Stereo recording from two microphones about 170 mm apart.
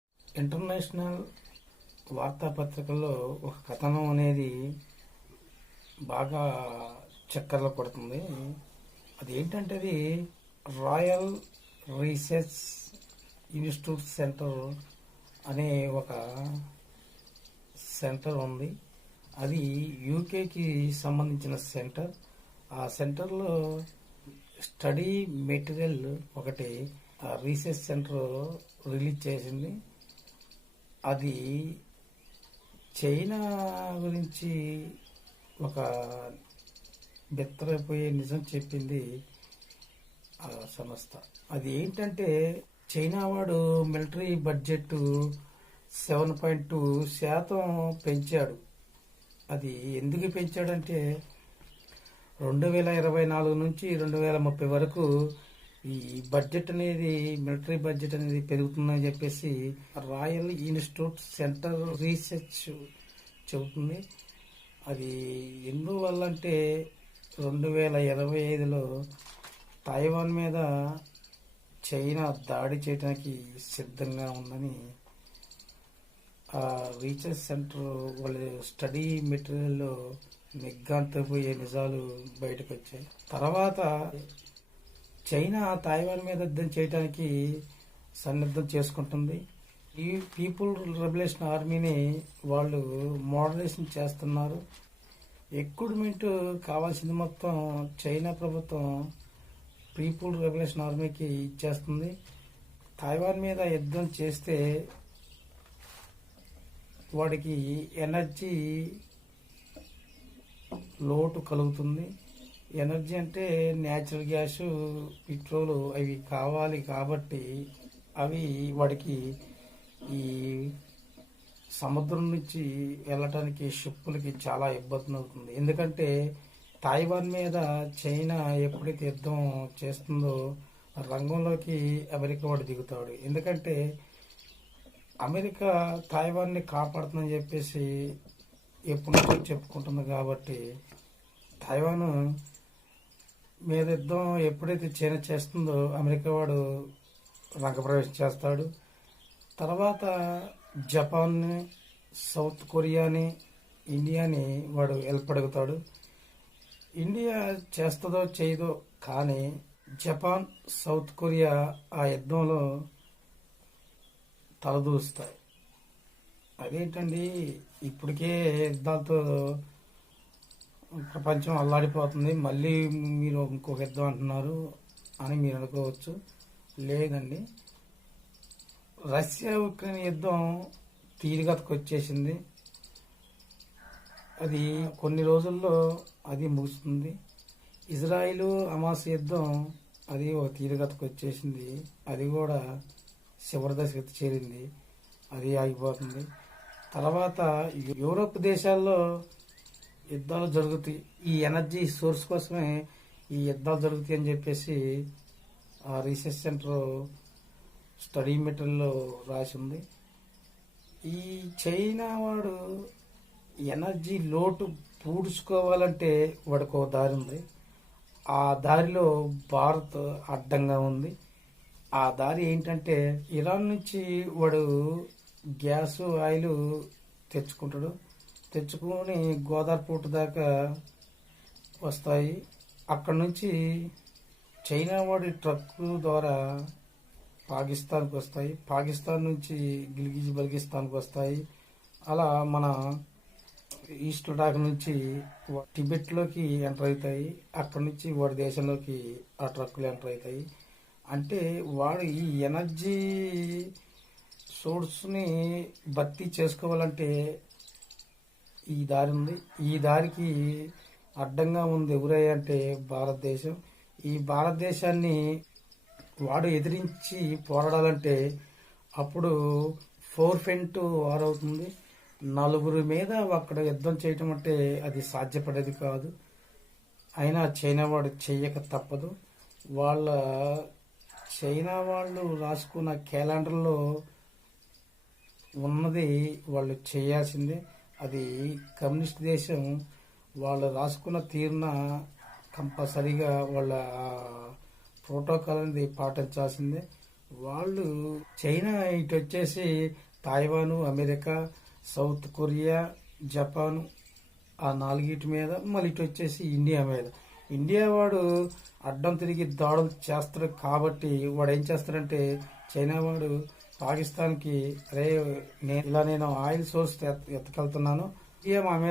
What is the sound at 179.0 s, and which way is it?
Speech, 15° right (ahead or behind).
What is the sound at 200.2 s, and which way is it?
Speech, 10° right (ahead or behind).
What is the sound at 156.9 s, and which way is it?
Speech, 10° right (ahead or behind).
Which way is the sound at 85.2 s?
15° right (ahead or behind).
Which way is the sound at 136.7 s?
10° right (ahead or behind).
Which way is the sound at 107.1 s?
15° right (ahead or behind).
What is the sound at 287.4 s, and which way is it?
Speech, 10° right (ahead or behind).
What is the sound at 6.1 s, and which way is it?
Speech, 5° right (ahead or behind).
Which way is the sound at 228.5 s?
10° right (ahead or behind).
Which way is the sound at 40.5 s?
10° right (ahead or behind).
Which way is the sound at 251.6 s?
5° right (ahead or behind).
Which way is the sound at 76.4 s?
10° right (ahead or behind).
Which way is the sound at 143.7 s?
10° right (ahead or behind).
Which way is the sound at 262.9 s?
5° right (ahead or behind).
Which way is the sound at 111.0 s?
10° right (ahead or behind).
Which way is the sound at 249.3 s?
10° right (ahead or behind).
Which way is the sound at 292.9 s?
10° right (ahead or behind).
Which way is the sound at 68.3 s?
15° right (ahead or behind).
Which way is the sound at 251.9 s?
15° right (ahead or behind).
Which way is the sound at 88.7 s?
15° right (ahead or behind).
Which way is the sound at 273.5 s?
10° right (ahead or behind).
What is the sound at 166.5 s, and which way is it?
Speech, 15° right (ahead or behind).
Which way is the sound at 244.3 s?
10° right (ahead or behind).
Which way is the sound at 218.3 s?
15° right (ahead or behind).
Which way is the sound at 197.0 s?
10° right (ahead or behind).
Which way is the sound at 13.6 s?
15° right (ahead or behind).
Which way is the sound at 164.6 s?
10° right (ahead or behind).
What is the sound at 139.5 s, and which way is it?
Speech, 10° right (ahead or behind).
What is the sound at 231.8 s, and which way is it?
Speech, 10° right (ahead or behind).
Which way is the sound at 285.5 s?
10° right (ahead or behind).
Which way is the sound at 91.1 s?
15° right (ahead or behind).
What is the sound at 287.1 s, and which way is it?
Speech, 20° right (ahead or behind).